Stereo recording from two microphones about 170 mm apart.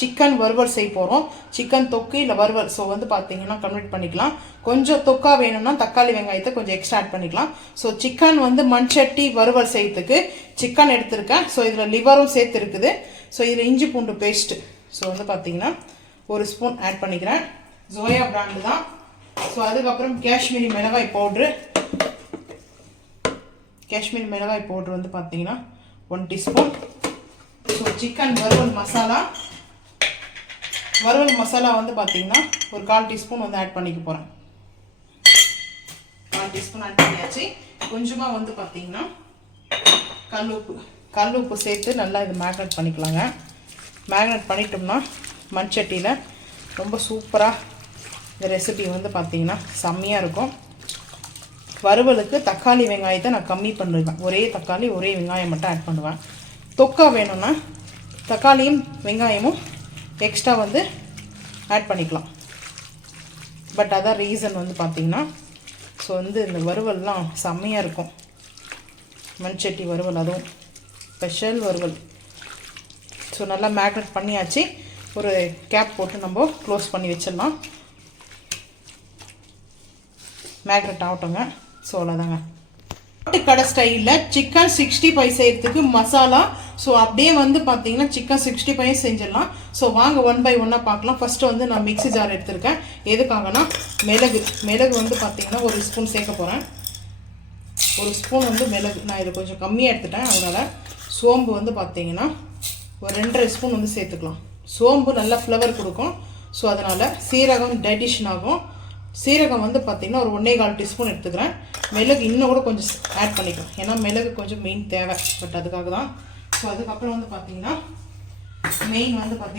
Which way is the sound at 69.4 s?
15° left (ahead or behind).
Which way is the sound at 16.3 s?
20° left (ahead or behind).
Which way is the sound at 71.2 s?
20° left (ahead or behind).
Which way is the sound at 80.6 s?
15° left (ahead or behind).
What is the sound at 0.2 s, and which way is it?
Speech, 20° left (ahead or behind).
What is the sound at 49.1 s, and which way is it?
Speech, 20° left (ahead or behind).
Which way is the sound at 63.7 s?
15° left (ahead or behind).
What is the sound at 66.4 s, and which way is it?
Speech, 15° left (ahead or behind).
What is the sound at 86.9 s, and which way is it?
A woman's voice, 25° left (ahead or behind).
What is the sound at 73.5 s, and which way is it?
A woman's voice, 15° left (ahead or behind).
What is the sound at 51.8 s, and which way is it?
Speech, 15° left (ahead or behind).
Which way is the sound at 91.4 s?
25° left (ahead or behind).